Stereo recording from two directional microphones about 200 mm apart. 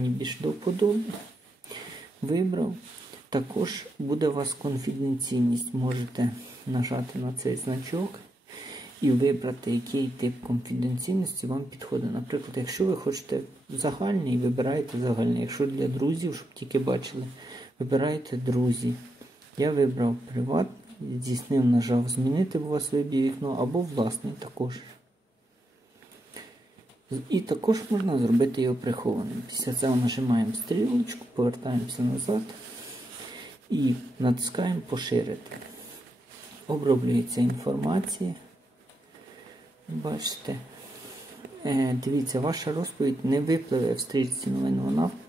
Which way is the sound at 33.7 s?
20° right (ahead or behind).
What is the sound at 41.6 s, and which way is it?
Speech, 20° right (ahead or behind).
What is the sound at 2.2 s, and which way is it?
Speech, 20° right (ahead or behind).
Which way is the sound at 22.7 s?
20° right (ahead or behind).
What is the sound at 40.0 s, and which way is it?
Speech, 20° right (ahead or behind).